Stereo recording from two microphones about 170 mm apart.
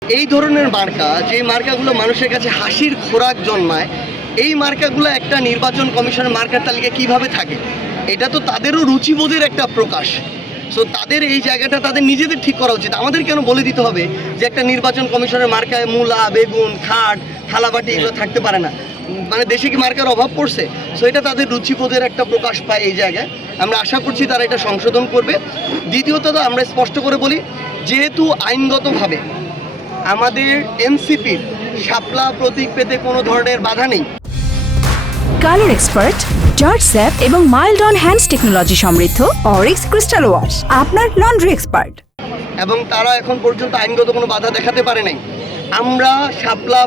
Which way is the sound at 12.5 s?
15° left (ahead or behind).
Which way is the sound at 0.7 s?
10° left (ahead or behind).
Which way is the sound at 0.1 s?
15° left (ahead or behind).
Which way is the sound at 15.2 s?
Centre (ahead or behind).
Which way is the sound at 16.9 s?
10° left (ahead or behind).